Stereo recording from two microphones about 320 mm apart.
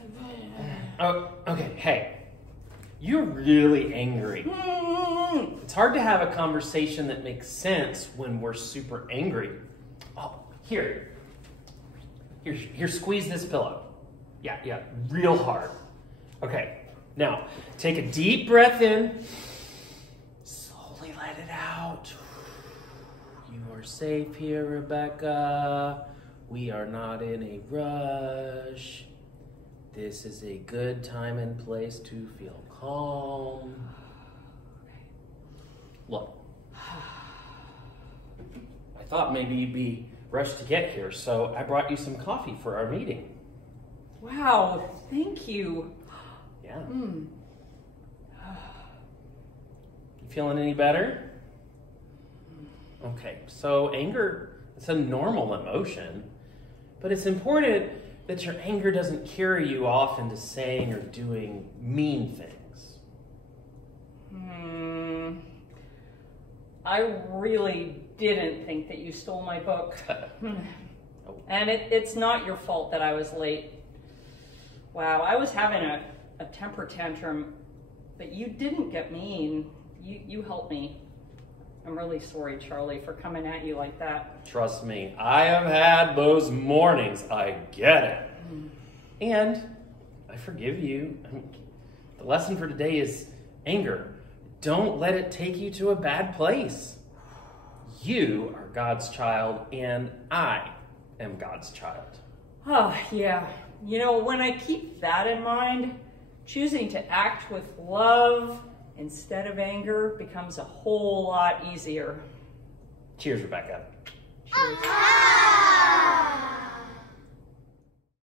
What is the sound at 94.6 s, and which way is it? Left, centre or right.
Speech, centre.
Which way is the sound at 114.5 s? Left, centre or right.
Centre.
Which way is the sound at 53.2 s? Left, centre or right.
Centre.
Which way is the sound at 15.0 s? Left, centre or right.
Centre.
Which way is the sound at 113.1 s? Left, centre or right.
Centre.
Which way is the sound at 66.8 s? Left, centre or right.
Centre.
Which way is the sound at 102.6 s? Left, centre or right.
Centre.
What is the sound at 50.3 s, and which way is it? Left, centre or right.
Speech, centre.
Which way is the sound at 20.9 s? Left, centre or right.
Centre.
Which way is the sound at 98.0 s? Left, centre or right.
Centre.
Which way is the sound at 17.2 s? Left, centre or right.
Centre.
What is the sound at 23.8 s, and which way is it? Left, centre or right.
Speech, centre.